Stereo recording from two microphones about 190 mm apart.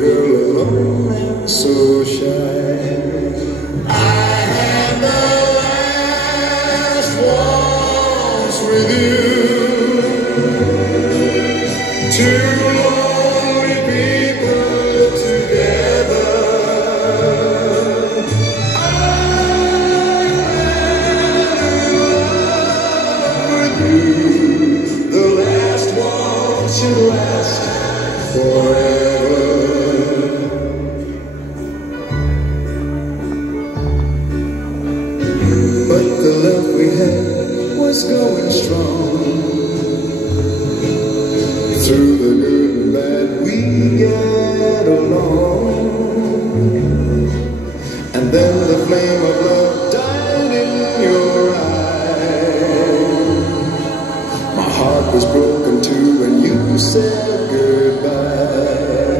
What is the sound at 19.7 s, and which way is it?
Music, 60° left (ahead or behind).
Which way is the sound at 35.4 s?
60° left (ahead or behind).